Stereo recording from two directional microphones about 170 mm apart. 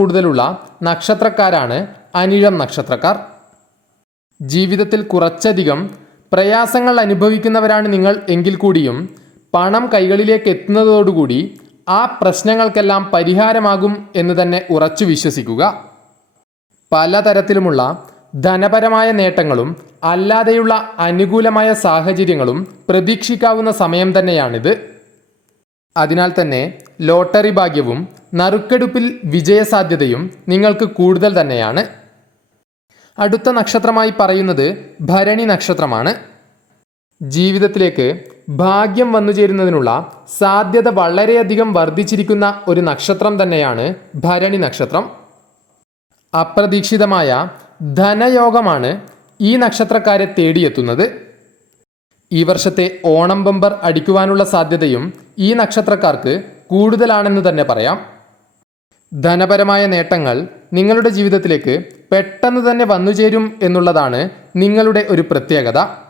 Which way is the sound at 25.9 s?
25° left (ahead or behind).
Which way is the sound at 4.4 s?
25° left (ahead or behind).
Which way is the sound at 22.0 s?
30° left (ahead or behind).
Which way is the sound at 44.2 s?
35° left (ahead or behind).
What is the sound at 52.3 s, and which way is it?
Speech, 30° left (ahead or behind).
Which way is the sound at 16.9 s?
30° left (ahead or behind).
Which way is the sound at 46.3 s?
30° left (ahead or behind).